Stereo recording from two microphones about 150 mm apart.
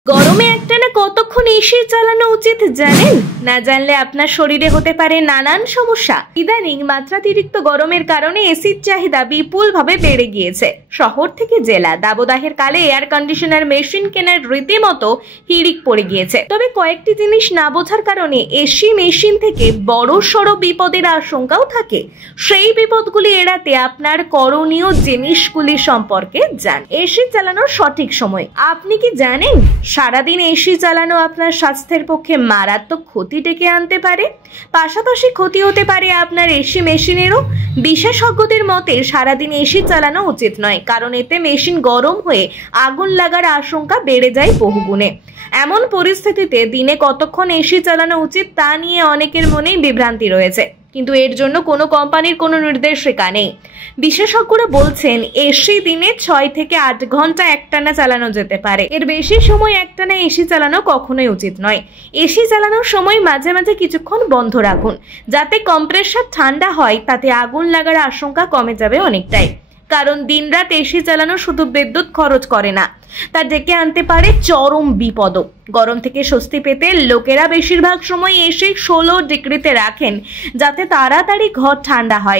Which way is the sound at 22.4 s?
10° right (ahead or behind).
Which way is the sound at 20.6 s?
15° right (ahead or behind).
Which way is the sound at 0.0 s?
15° right (ahead or behind).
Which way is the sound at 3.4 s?
15° right (ahead or behind).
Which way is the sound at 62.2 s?
10° right (ahead or behind).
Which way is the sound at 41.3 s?
15° right (ahead or behind).